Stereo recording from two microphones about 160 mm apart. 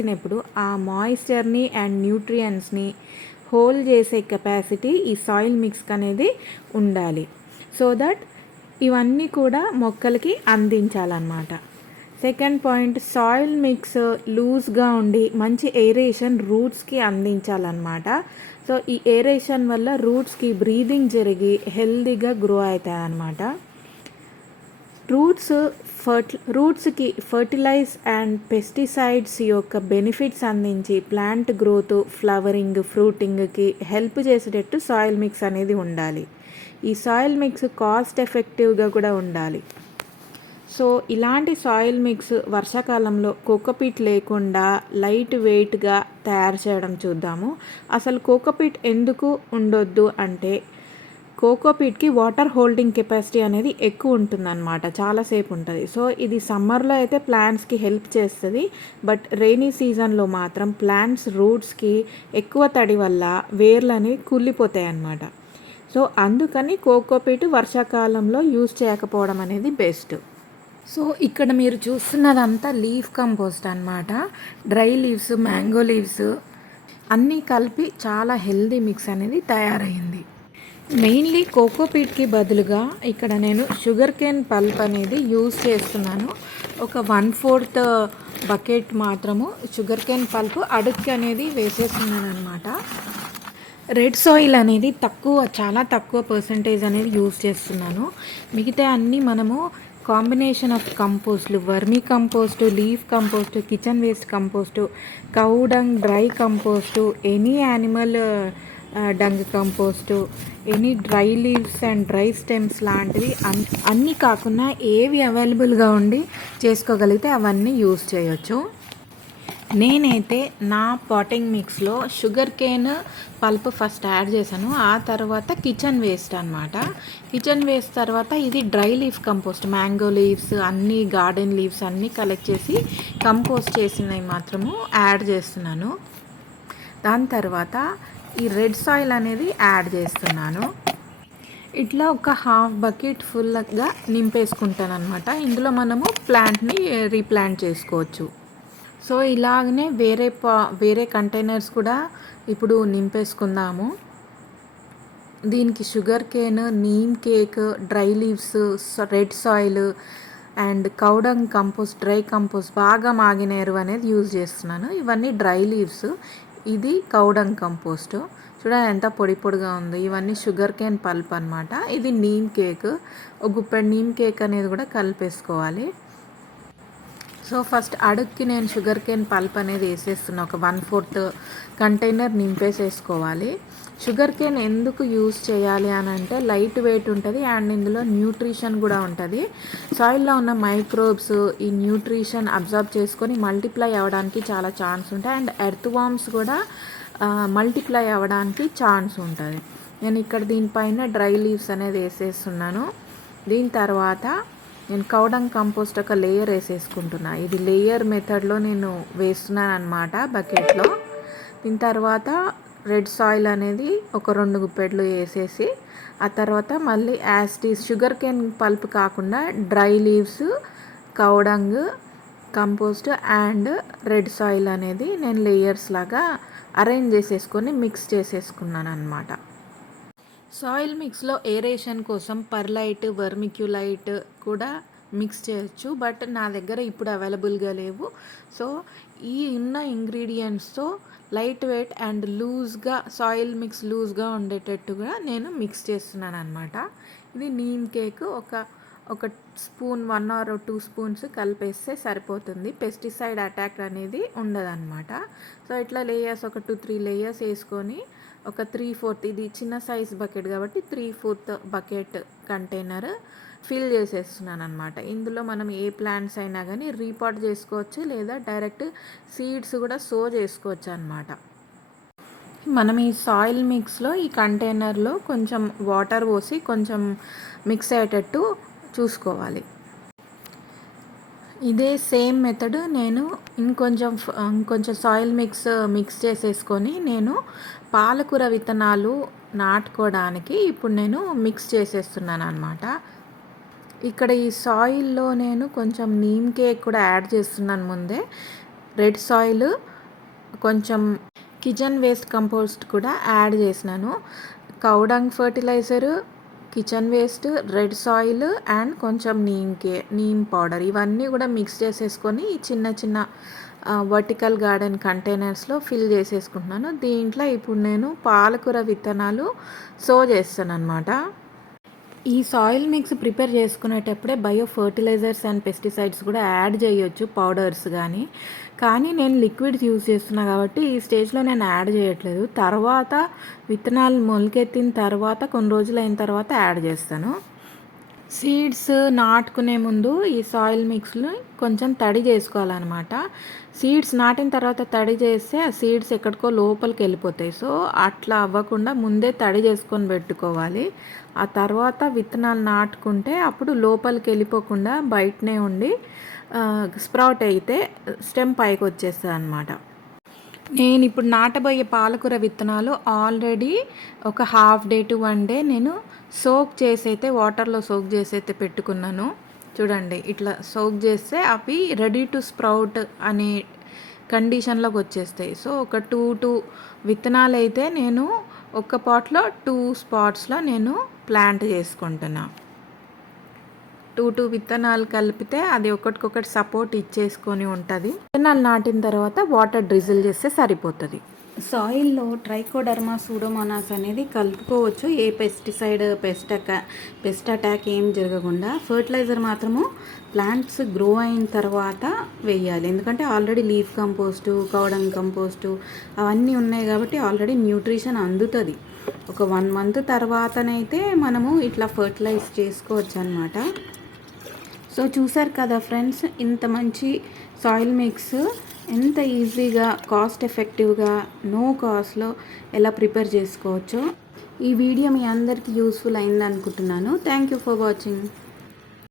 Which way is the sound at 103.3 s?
15° left (ahead or behind).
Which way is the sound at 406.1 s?
15° left (ahead or behind).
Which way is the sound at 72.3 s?
25° left (ahead or behind).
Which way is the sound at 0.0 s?
20° left (ahead or behind).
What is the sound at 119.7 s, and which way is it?
A woman's voice, 25° left (ahead or behind).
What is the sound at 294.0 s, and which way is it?
Speech, 25° left (ahead or behind).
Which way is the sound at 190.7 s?
25° left (ahead or behind).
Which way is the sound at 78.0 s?
10° left (ahead or behind).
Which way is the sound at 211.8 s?
25° left (ahead or behind).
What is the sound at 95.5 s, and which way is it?
Speech, 30° left (ahead or behind).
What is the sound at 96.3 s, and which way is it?
Speech, 25° left (ahead or behind).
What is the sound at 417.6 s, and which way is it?
A woman's voice, 25° left (ahead or behind).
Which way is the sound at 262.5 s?
25° left (ahead or behind).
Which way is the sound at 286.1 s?
25° left (ahead or behind).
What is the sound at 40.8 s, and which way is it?
A woman's voice, 40° left (ahead or behind).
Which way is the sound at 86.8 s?
10° left (ahead or behind).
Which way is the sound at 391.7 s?
15° left (ahead or behind).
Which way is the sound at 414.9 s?
20° left (ahead or behind).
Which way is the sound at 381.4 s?
25° left (ahead or behind).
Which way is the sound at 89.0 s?
25° left (ahead or behind).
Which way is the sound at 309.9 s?
25° left (ahead or behind).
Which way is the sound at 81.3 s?
35° left (ahead or behind).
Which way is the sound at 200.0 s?
25° left (ahead or behind).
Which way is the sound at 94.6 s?
40° left (ahead or behind).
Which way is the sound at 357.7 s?
20° left (ahead or behind).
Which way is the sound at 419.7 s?
25° left (ahead or behind).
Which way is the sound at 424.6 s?
30° left (ahead or behind).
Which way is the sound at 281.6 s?
25° left (ahead or behind).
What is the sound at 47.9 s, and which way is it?
A woman's voice, 30° left (ahead or behind).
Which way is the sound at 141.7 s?
25° left (ahead or behind).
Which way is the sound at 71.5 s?
10° left (ahead or behind).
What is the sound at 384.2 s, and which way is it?
Speech, 20° left (ahead or behind).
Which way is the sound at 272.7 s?
25° left (ahead or behind).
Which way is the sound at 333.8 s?
20° left (ahead or behind).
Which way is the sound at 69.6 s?
5° left (ahead or behind).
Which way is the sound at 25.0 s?
15° left (ahead or behind).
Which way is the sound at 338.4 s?
20° left (ahead or behind).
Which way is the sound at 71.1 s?
20° left (ahead or behind).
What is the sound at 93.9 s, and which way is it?
Speech, 25° left (ahead or behind).